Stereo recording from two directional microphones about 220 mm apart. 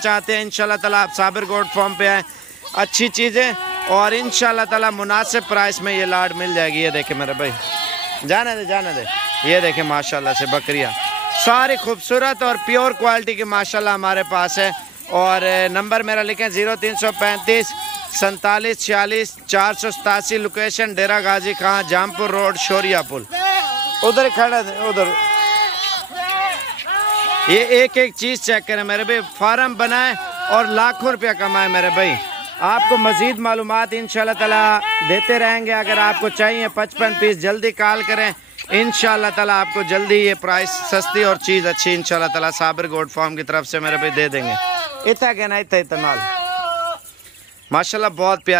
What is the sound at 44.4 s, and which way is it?
Speech, 15° right (ahead or behind).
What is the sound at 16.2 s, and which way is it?
Speech, 5° left (ahead or behind).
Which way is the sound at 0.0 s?
Centre (ahead or behind).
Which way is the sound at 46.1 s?
10° right (ahead or behind).